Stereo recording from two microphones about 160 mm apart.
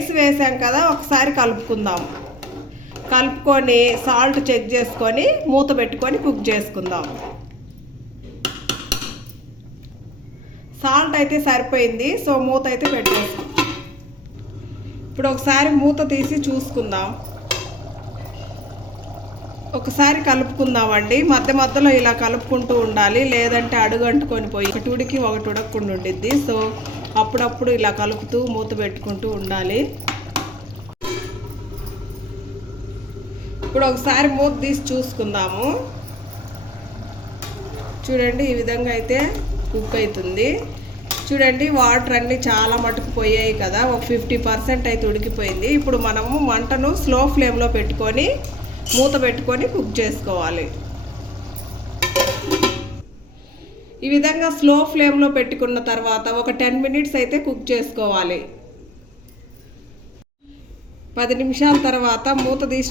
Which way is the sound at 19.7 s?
65° right (ahead or behind).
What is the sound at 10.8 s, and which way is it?
A woman's voice, 60° right (ahead or behind).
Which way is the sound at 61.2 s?
65° right (ahead or behind).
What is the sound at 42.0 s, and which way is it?
A woman's voice, 80° right.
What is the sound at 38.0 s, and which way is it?
A woman's voice, 75° right (ahead or behind).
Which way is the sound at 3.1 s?
55° right (ahead or behind).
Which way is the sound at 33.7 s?
65° right (ahead or behind).